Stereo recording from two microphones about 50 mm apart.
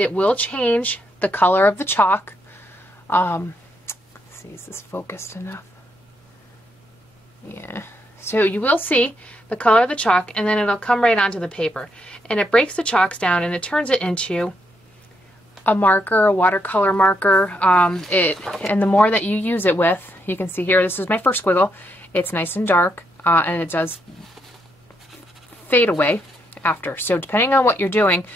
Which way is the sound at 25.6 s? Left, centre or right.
Left.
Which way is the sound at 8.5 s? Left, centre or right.
Left.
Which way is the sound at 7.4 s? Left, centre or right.
Left.